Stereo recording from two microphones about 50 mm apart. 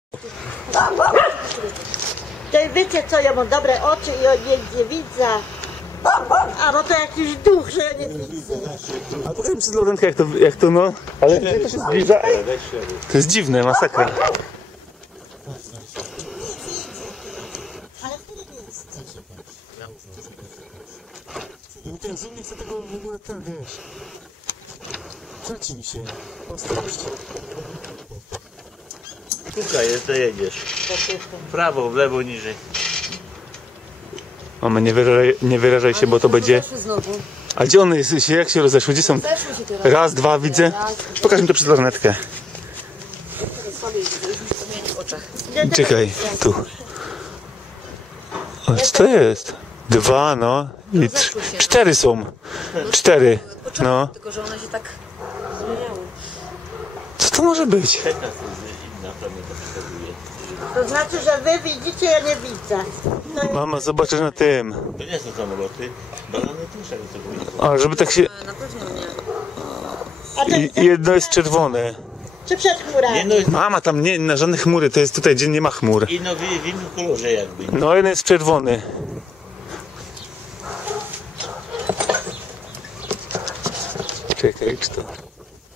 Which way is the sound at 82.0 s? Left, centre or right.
Right.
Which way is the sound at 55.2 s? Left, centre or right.
Right.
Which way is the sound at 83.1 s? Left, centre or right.
Right.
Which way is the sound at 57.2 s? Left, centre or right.
Centre.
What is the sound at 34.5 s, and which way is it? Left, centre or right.
Speech, centre.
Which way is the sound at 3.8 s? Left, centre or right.
Left.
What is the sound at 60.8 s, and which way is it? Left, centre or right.
Speech, centre.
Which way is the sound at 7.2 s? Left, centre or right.
Left.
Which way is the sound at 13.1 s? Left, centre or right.
Centre.